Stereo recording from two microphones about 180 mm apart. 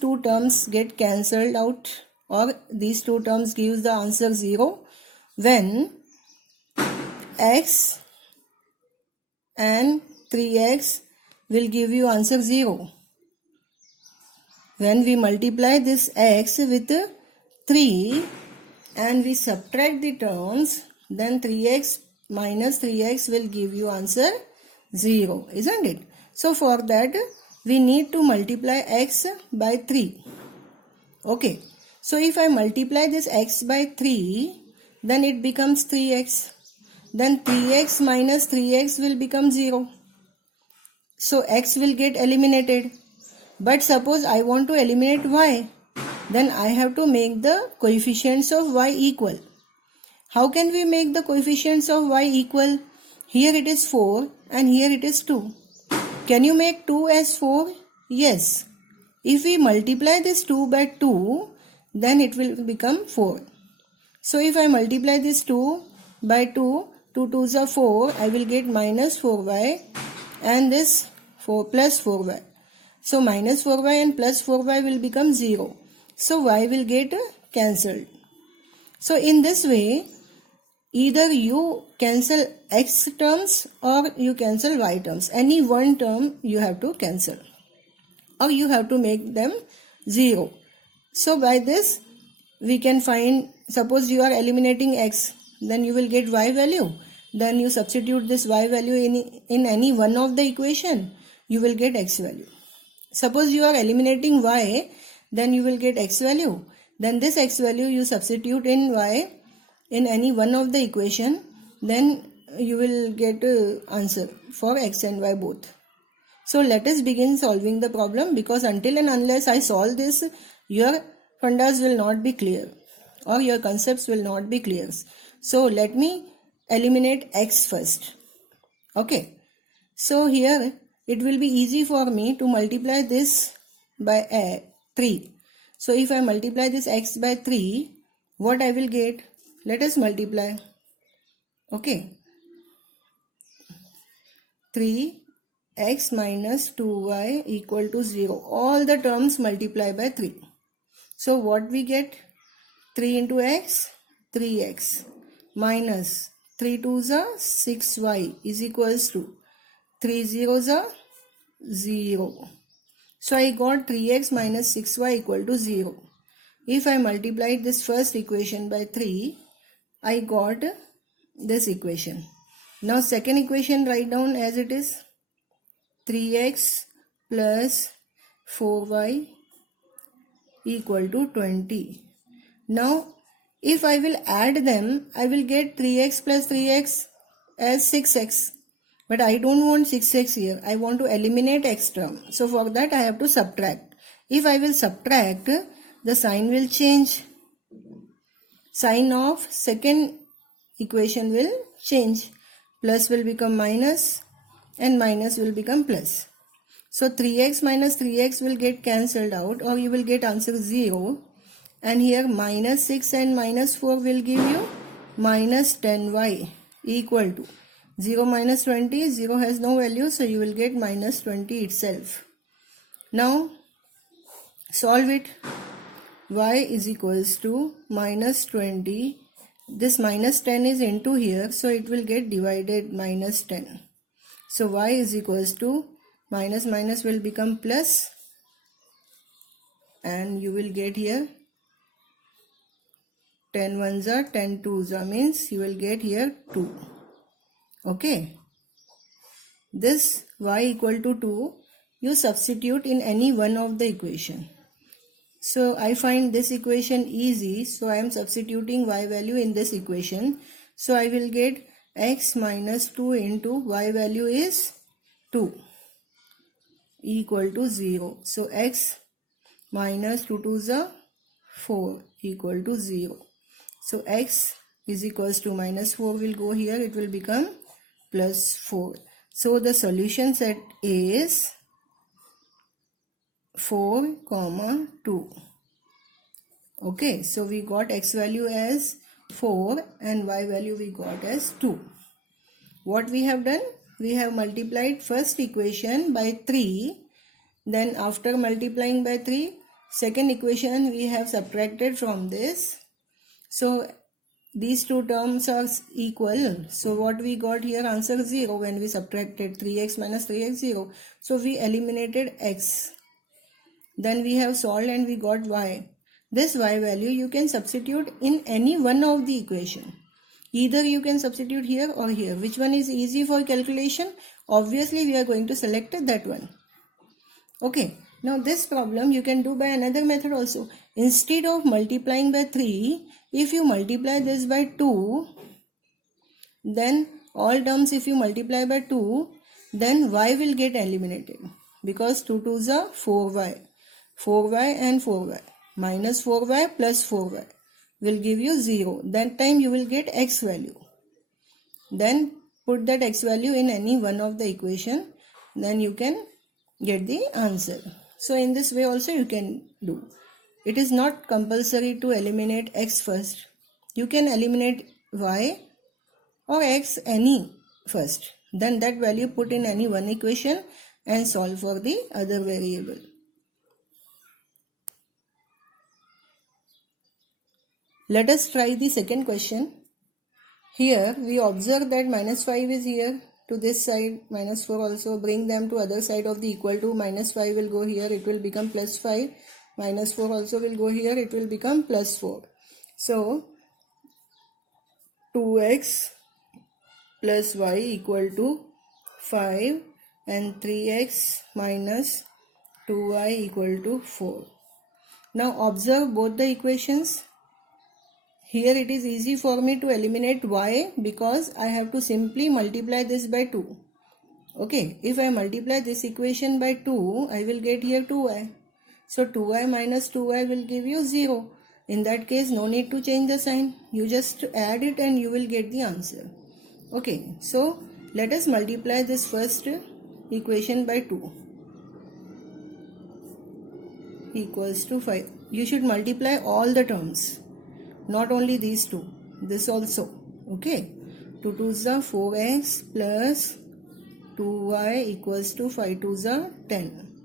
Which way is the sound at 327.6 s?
40° right (ahead or behind).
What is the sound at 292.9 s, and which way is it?
Speech, 40° right (ahead or behind).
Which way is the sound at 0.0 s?
30° right (ahead or behind).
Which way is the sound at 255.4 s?
40° right (ahead or behind).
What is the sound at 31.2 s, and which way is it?
Speech, 40° right (ahead or behind).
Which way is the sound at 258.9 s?
40° right (ahead or behind).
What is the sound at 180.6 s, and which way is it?
A woman's voice, 45° right (ahead or behind).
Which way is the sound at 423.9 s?
35° right (ahead or behind).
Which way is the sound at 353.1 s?
35° right (ahead or behind).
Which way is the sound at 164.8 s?
40° right (ahead or behind).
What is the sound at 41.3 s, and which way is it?
Speech, 40° right (ahead or behind).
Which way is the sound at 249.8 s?
40° right (ahead or behind).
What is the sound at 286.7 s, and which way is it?
A woman's voice, 45° right (ahead or behind).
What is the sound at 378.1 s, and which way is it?
A woman's voice, 35° right (ahead or behind).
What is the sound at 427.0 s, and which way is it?
A woman's voice, 40° right (ahead or behind).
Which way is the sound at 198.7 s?
40° right (ahead or behind).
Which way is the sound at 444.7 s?
40° right (ahead or behind).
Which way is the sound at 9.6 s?
35° right (ahead or behind).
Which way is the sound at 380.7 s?
30° right (ahead or behind).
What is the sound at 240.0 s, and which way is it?
A woman's voice, 40° right (ahead or behind).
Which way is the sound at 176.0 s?
45° right (ahead or behind).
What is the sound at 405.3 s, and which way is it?
A woman's voice, 35° right (ahead or behind).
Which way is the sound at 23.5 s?
35° right (ahead or behind).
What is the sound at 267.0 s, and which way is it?
Speech, 40° right (ahead or behind).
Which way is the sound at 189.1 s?
40° right (ahead or behind).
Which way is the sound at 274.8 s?
45° right (ahead or behind).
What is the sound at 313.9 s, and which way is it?
Speech, 40° right (ahead or behind).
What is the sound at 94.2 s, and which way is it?
Speech, 35° right (ahead or behind).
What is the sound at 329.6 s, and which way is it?
A woman's voice, 35° right (ahead or behind).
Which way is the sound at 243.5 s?
40° right (ahead or behind).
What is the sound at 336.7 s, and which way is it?
A woman's voice, 35° right (ahead or behind).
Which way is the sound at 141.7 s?
40° right (ahead or behind).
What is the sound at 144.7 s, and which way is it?
Speech, 40° right (ahead or behind).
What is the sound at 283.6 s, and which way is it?
A woman's voice, 45° right (ahead or behind).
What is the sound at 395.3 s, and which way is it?
Speech, 45° right (ahead or behind).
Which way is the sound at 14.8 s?
35° right (ahead or behind).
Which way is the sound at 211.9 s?
40° right (ahead or behind).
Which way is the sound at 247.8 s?
45° right (ahead or behind).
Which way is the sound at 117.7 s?
35° right (ahead or behind).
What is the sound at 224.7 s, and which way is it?
Speech, 40° right (ahead or behind).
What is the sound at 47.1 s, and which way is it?
Speech, 35° right (ahead or behind).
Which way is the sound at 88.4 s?
35° right (ahead or behind).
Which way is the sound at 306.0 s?
40° right (ahead or behind).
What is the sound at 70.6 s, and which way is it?
Speech, 35° right (ahead or behind).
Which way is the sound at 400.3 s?
40° right (ahead or behind).